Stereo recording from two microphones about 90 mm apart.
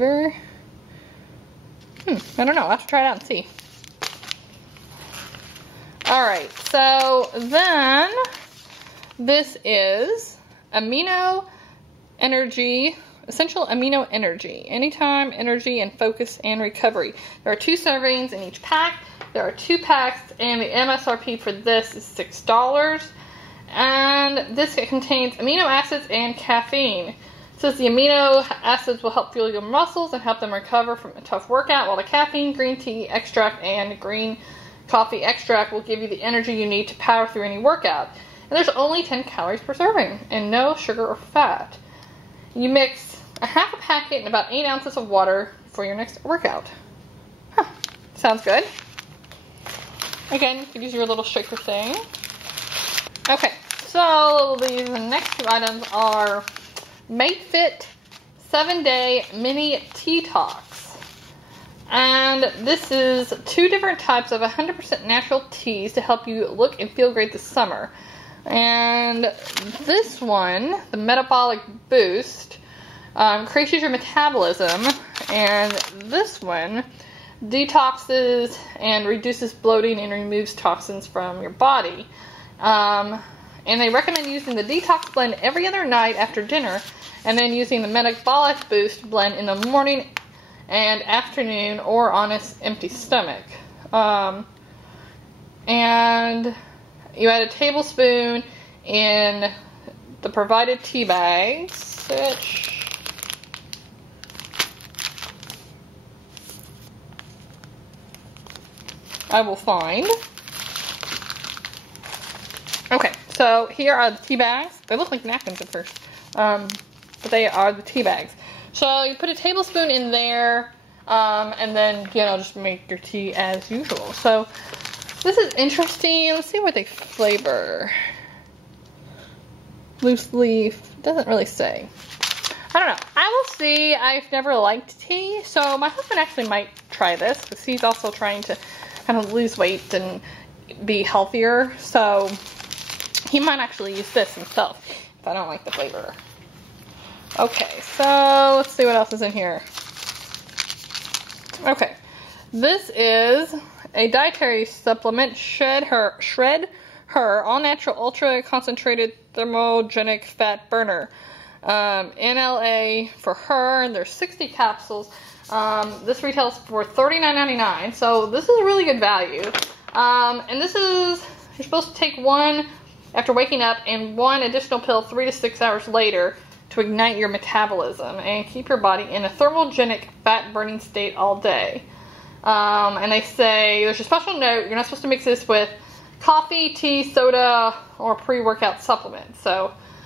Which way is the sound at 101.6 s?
15° right (ahead or behind).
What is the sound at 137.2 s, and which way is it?
Speech, 5° left (ahead or behind).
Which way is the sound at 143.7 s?
Centre (ahead or behind).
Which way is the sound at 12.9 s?
35° right (ahead or behind).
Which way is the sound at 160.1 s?
45° right (ahead or behind).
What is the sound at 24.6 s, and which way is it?
A woman's voice, 10° right (ahead or behind).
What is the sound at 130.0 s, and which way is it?
Speech, 40° right (ahead or behind).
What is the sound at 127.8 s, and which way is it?
Speech, 50° right (ahead or behind).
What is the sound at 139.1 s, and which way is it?
Speech, 5° right (ahead or behind).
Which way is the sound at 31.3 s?
15° right (ahead or behind).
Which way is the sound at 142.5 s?
10° right (ahead or behind).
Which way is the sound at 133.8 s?
25° right (ahead or behind).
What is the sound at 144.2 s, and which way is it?
Speech, 10° left (ahead or behind).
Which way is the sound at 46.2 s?
25° right (ahead or behind).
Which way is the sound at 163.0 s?
35° right (ahead or behind).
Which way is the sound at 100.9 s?
35° right (ahead or behind).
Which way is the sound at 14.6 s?
55° right (ahead or behind).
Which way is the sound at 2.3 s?
40° right (ahead or behind).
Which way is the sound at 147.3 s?
15° right (ahead or behind).